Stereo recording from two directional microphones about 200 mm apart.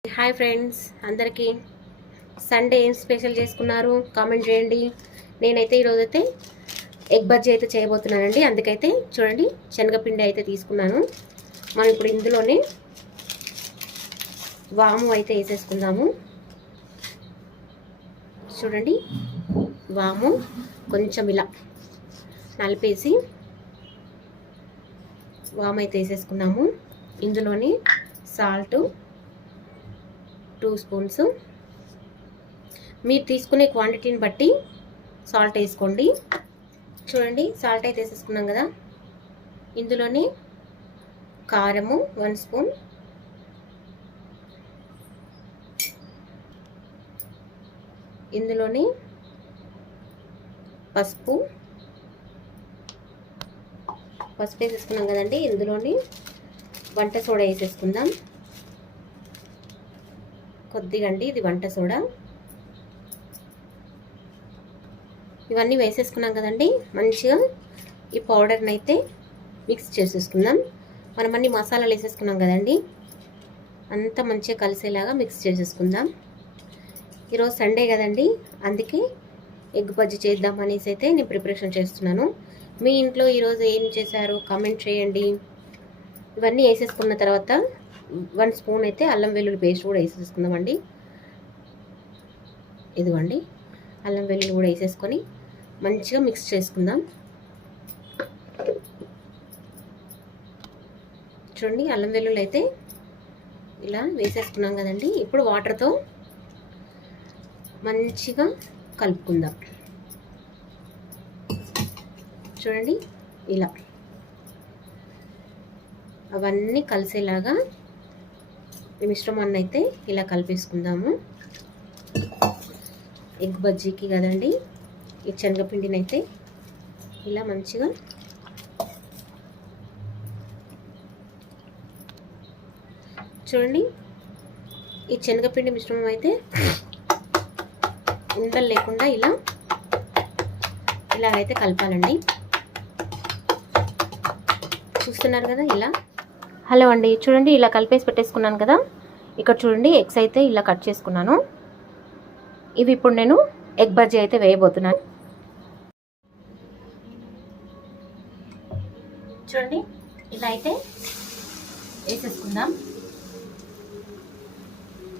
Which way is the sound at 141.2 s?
55° left (ahead or behind).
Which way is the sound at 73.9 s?
50° left (ahead or behind).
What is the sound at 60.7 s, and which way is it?
A woman's voice, 50° left (ahead or behind).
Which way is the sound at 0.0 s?
55° left (ahead or behind).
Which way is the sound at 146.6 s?
5° right (ahead or behind).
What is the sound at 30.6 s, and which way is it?
A woman's voice, 55° left (ahead or behind).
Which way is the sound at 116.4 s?
55° left (ahead or behind).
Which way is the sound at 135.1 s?
55° left (ahead or behind).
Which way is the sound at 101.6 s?
55° left (ahead or behind).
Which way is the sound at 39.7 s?
55° left (ahead or behind).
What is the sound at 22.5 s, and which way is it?
Speech, 55° left (ahead or behind).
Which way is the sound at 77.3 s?
50° left (ahead or behind).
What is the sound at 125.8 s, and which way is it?
A woman's voice, 50° left (ahead or behind).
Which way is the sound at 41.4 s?
55° left (ahead or behind).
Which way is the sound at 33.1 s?
60° left (ahead or behind).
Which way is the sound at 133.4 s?
55° left (ahead or behind).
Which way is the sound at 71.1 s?
50° left (ahead or behind).